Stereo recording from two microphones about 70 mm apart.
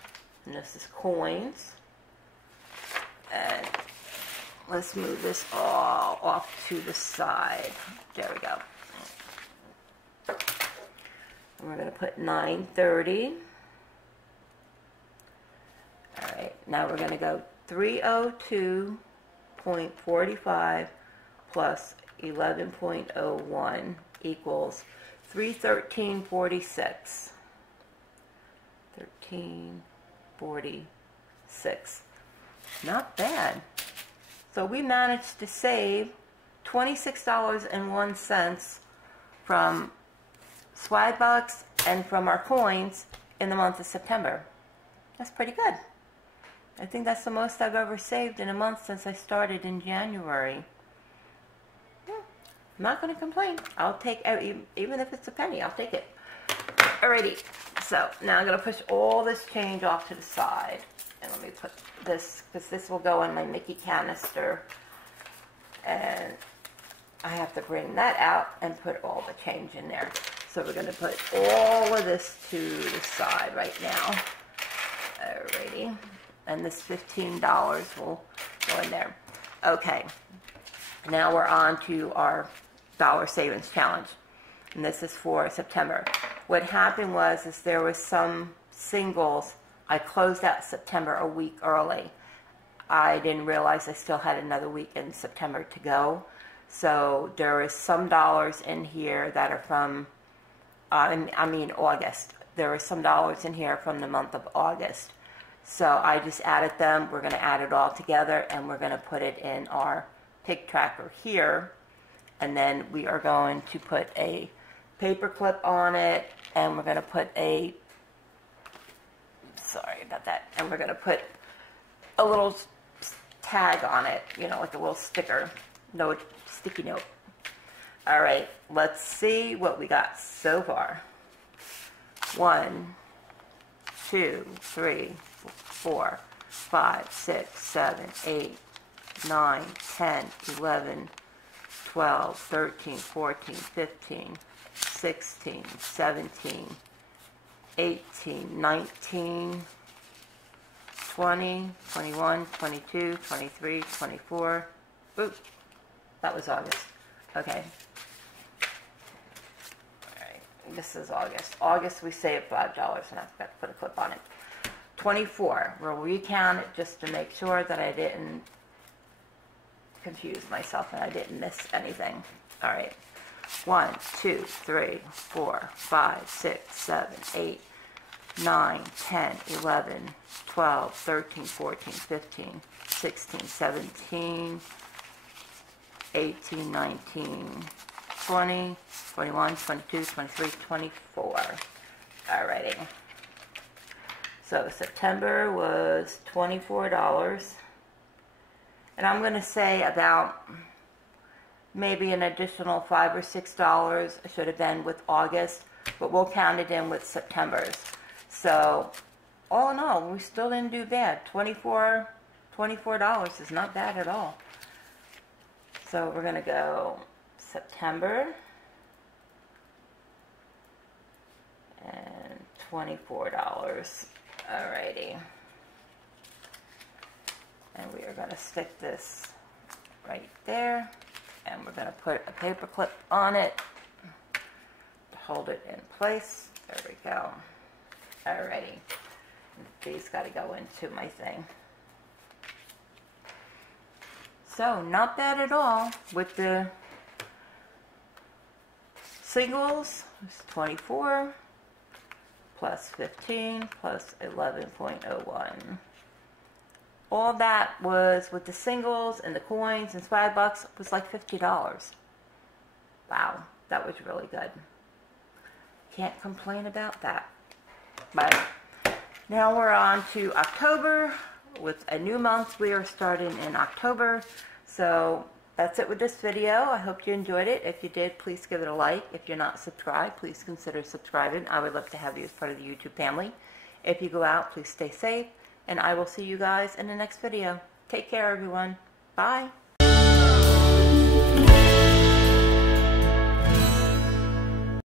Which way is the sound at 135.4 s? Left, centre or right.
Centre.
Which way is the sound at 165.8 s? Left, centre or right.
Left.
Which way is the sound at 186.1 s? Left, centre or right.
Left.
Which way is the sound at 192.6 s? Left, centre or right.
Centre.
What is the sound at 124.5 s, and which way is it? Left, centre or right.
Speech, centre.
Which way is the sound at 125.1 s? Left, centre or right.
Centre.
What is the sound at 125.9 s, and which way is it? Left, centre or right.
Speech, left.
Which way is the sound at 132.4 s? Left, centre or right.
Left.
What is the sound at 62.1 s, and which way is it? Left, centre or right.
A woman's voice, left.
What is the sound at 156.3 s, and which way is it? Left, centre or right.
Speech, left.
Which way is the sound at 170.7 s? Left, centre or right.
Left.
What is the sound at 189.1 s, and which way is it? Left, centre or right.
Speech, left.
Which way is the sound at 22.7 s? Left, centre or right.
Left.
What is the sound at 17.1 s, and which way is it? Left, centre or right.
Speech, left.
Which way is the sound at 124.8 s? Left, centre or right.
Left.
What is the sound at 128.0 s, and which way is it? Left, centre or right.
Speech, left.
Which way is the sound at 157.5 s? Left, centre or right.
Centre.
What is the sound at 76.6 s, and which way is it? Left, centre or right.
Speech, left.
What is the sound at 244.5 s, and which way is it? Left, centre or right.
Speech, left.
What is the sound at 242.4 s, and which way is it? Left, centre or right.
Shuffling cards, centre.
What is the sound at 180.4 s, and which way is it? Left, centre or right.
Speech, left.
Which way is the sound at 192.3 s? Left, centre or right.
Left.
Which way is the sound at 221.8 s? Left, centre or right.
Left.